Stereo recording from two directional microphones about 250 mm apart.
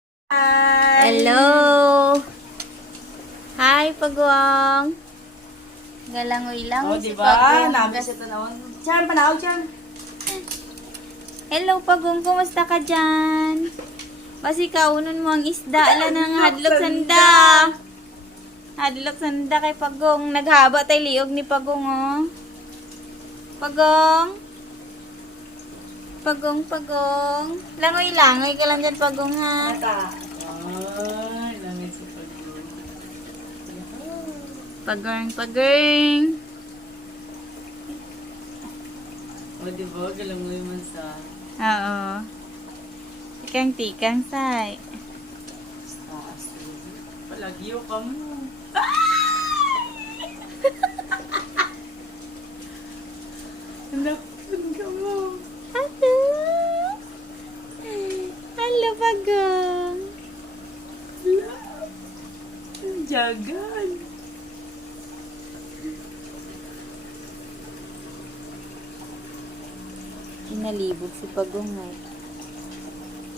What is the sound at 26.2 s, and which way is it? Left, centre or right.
A woman's voice, centre.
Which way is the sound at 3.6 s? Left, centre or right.
Centre.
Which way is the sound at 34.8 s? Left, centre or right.
Centre.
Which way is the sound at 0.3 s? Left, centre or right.
Left.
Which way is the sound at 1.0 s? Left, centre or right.
Centre.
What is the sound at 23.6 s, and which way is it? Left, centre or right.
A woman's voice, centre.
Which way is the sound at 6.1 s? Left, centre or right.
Centre.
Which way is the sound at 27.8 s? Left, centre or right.
Centre.